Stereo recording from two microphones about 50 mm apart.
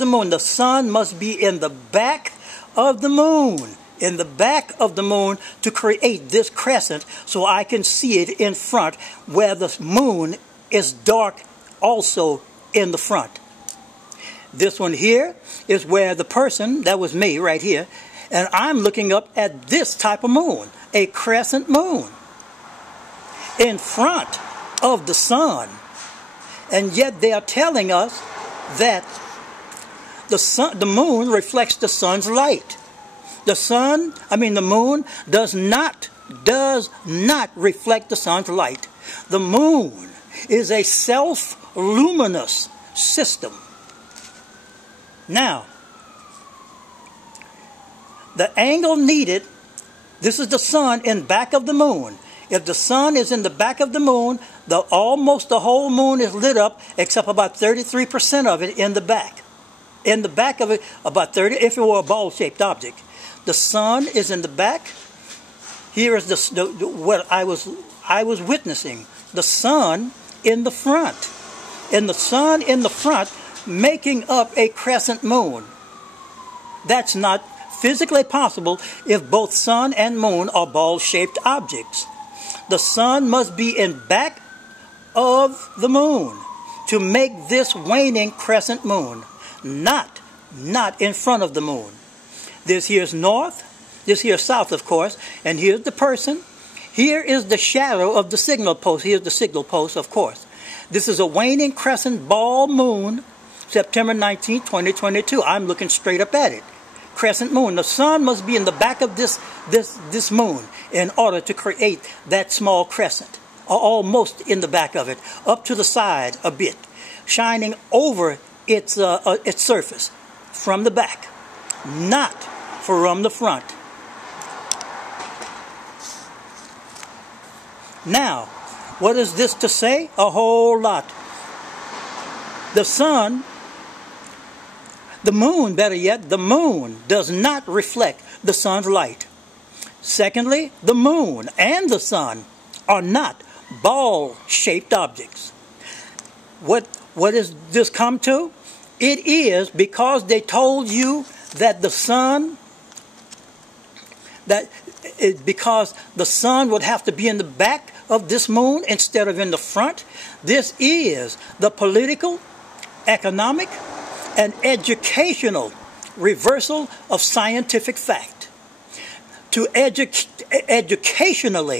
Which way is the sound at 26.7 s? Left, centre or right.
Right.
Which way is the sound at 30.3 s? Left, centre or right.
Right.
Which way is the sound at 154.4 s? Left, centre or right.
Right.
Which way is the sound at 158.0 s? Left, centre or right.
Right.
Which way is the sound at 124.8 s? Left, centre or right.
Centre.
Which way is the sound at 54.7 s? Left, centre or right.
Right.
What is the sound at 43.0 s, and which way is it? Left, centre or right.
Speech, right.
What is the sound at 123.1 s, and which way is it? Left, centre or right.
Speech, right.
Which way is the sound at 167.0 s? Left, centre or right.
Right.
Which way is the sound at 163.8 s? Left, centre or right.
Centre.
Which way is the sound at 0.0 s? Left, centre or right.
Right.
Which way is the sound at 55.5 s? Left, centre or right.
Right.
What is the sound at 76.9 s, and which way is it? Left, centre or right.
A man's voice, right.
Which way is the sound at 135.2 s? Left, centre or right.
Right.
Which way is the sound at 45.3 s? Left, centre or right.
Right.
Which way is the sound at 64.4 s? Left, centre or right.
Right.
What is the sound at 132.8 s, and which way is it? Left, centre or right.
Speech, right.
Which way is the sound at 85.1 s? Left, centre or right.
Right.